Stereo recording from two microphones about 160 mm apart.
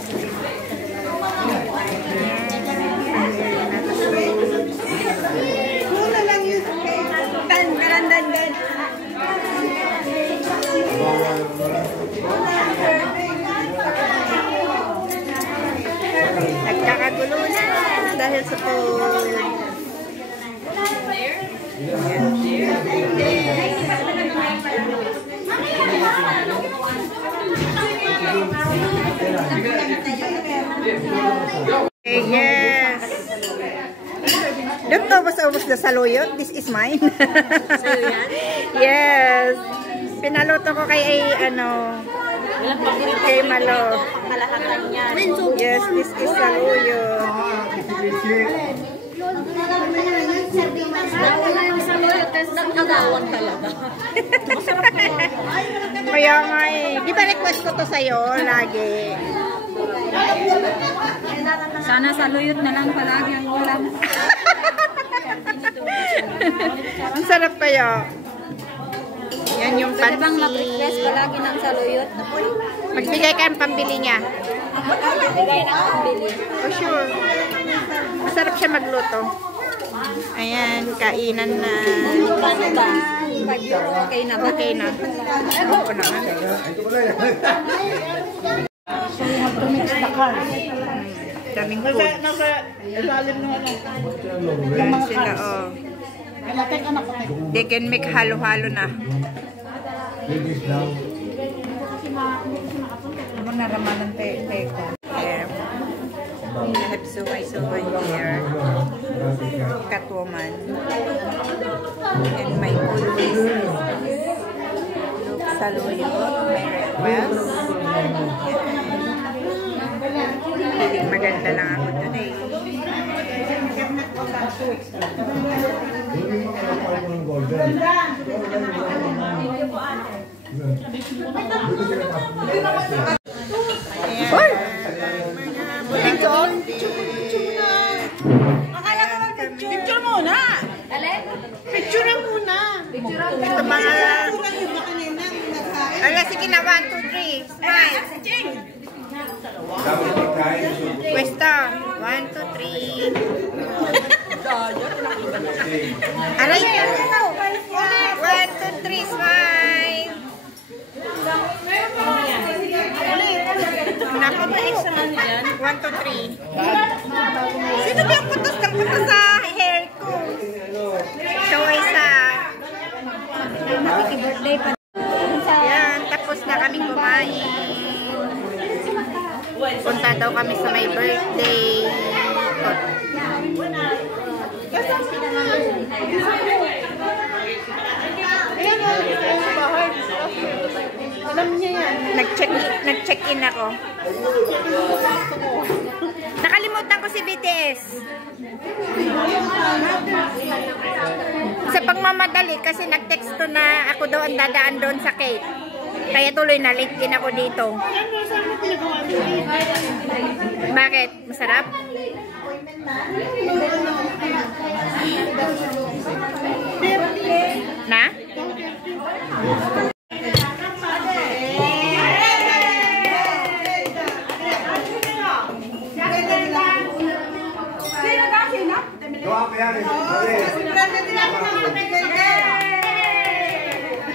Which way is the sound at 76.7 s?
5° left (ahead or behind).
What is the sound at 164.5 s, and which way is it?
Speech, 50° right (ahead or behind).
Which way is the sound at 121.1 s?
5° left (ahead or behind).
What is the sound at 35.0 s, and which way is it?
A woman's voice, 15° left (ahead or behind).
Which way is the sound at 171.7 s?
5° left (ahead or behind).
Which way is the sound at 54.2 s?
10° left (ahead or behind).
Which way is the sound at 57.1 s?
10° right (ahead or behind).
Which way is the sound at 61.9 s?
90° left.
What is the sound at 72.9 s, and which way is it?
A woman's voice, 5° left (ahead or behind).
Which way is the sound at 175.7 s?
5° left (ahead or behind).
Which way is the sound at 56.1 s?
10° left (ahead or behind).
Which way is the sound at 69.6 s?
Centre (ahead or behind).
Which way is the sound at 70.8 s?
65° left (ahead or behind).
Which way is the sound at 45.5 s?
15° left (ahead or behind).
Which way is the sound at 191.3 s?
10° right (ahead or behind).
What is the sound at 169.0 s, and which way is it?
Children playing, 5° left (ahead or behind).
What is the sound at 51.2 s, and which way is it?
Chatter, 50° left (ahead or behind).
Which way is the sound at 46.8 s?
20° left (ahead or behind).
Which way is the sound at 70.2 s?
70° left (ahead or behind).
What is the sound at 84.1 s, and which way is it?
A woman's voice, 55° left (ahead or behind).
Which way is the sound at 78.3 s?
5° left (ahead or behind).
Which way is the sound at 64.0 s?
Centre (ahead or behind).